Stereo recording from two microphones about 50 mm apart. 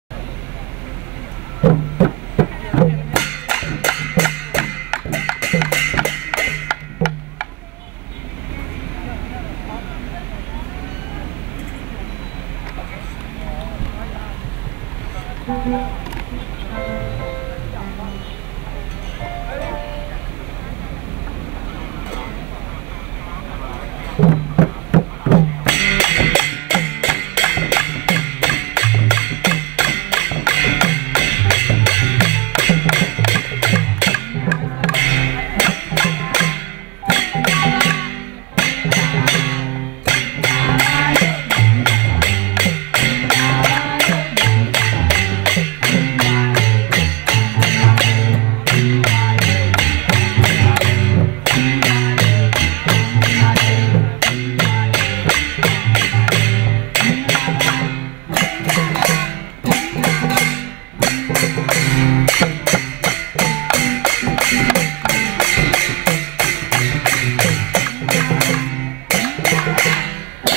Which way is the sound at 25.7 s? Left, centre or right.
Left.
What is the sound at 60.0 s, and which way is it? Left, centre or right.
Music, centre.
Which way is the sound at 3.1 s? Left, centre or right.
Centre.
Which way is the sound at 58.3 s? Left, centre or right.
Centre.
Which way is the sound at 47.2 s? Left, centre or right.
Left.